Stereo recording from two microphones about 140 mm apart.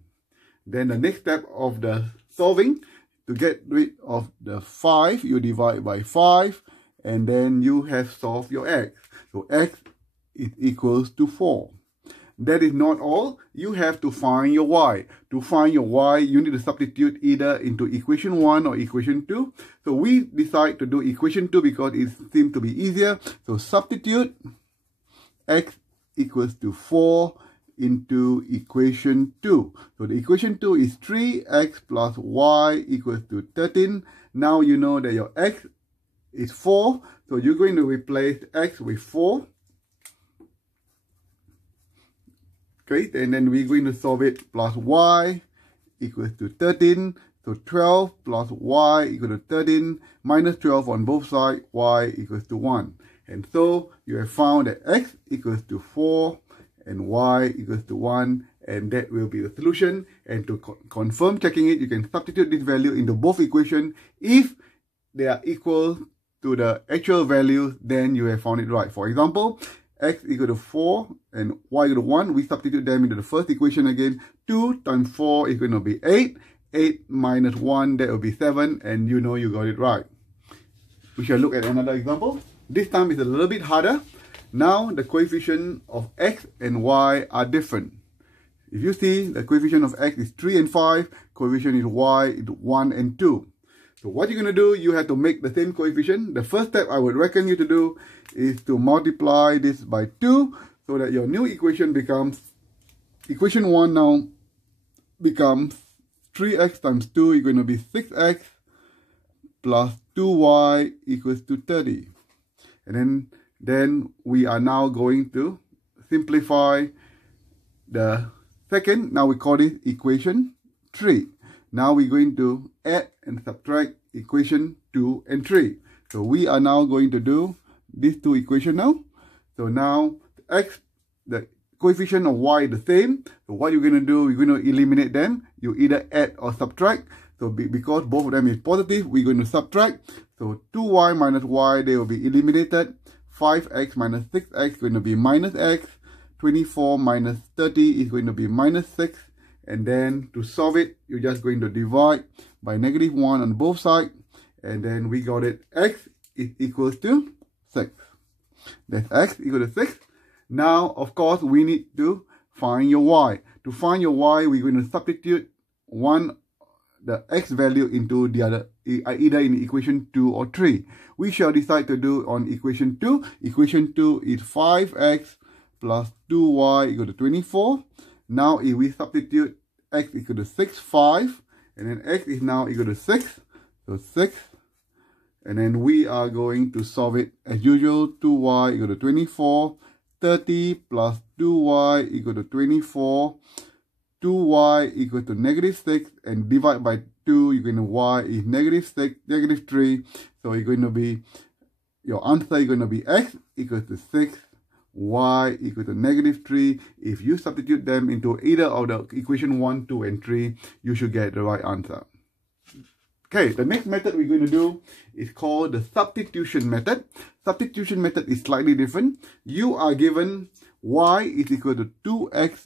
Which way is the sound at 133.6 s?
15° right (ahead or behind).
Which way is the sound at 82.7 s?
10° right (ahead or behind).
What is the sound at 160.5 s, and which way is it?
Speech, 10° left (ahead or behind).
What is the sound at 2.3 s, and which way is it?
Speech, 15° left (ahead or behind).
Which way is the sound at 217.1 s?
25° right (ahead or behind).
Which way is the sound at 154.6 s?
25° right (ahead or behind).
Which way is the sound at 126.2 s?
35° right (ahead or behind).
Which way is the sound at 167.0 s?
25° right (ahead or behind).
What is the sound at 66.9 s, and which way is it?
Speech, 5° left (ahead or behind).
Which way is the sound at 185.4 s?
15° right (ahead or behind).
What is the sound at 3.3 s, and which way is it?
Speech, 20° right (ahead or behind).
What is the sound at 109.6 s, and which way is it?
Speech, 50° right (ahead or behind).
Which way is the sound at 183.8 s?
40° right (ahead or behind).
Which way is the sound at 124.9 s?
15° right (ahead or behind).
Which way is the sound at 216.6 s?
Centre (ahead or behind).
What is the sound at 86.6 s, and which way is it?
Speech, 10° right (ahead or behind).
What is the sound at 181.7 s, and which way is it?
Speech, 15° right (ahead or behind).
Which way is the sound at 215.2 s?
5° right (ahead or behind).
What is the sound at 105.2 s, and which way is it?
Speech, 45° right (ahead or behind).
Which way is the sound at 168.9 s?
20° right (ahead or behind).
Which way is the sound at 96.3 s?
10° right (ahead or behind).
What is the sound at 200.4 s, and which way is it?
Speech, 35° right (ahead or behind).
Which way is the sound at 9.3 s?
30° right (ahead or behind).